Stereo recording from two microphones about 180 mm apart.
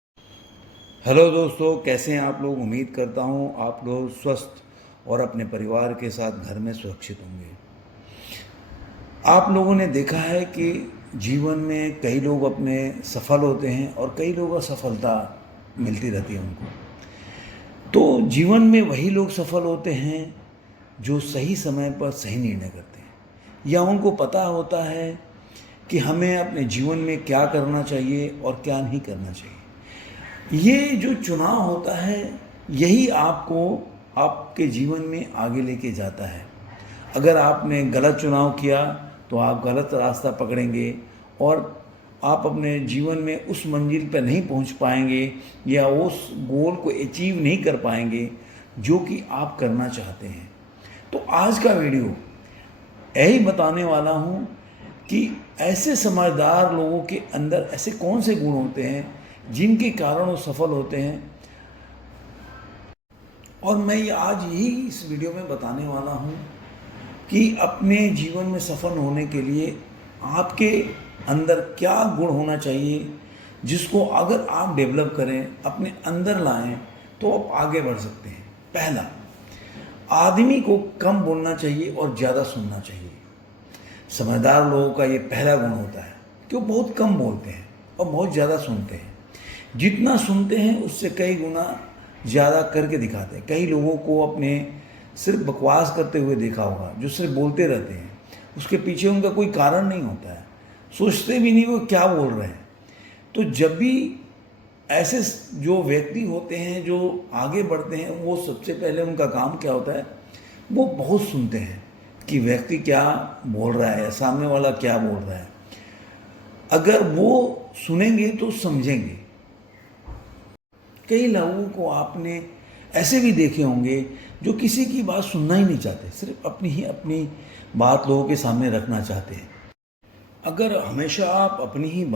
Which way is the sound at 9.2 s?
45° right (ahead or behind).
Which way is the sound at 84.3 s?
50° right (ahead or behind).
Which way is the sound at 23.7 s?
45° right (ahead or behind).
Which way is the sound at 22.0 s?
45° right (ahead or behind).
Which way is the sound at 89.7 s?
45° right (ahead or behind).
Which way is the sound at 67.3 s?
45° right (ahead or behind).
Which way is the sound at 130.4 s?
55° right (ahead or behind).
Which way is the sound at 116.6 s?
50° right (ahead or behind).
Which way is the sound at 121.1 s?
45° right (ahead or behind).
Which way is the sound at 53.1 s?
40° right (ahead or behind).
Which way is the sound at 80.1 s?
45° right (ahead or behind).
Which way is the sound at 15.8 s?
40° right (ahead or behind).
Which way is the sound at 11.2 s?
45° right (ahead or behind).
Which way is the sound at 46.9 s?
50° right (ahead or behind).